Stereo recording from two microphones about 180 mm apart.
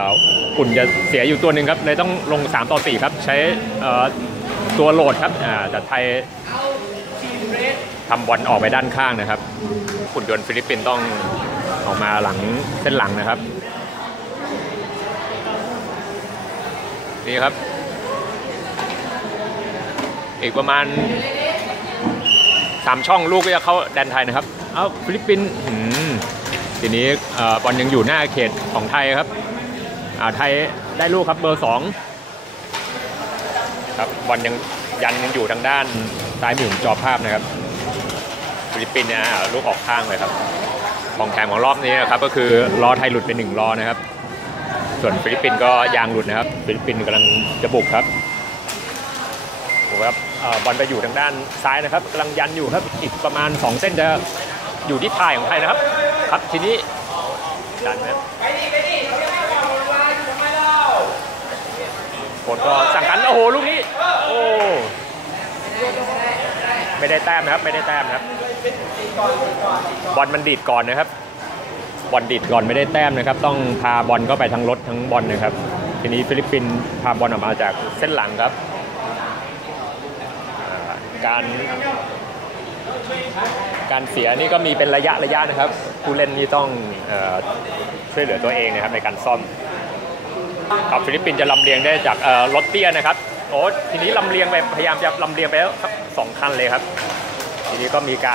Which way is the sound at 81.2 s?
25° right (ahead or behind).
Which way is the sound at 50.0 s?
15° right (ahead or behind).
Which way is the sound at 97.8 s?
15° right (ahead or behind).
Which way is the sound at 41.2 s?
Centre (ahead or behind).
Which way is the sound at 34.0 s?
Centre (ahead or behind).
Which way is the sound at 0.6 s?
Centre (ahead or behind).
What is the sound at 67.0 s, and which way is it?
Speech, 15° right (ahead or behind).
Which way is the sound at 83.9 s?
25° right (ahead or behind).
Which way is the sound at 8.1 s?
5° left (ahead or behind).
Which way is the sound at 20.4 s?
5° right (ahead or behind).